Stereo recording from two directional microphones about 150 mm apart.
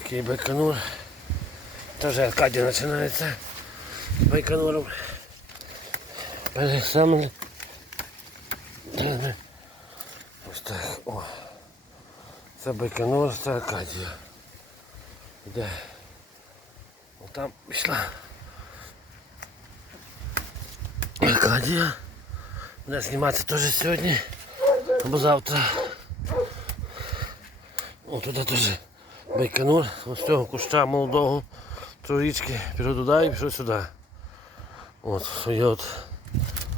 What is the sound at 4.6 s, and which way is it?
Speech, 15° right (ahead or behind).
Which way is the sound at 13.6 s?
20° left (ahead or behind).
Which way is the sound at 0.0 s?
5° right (ahead or behind).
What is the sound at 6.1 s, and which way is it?
Speech, 30° right (ahead or behind).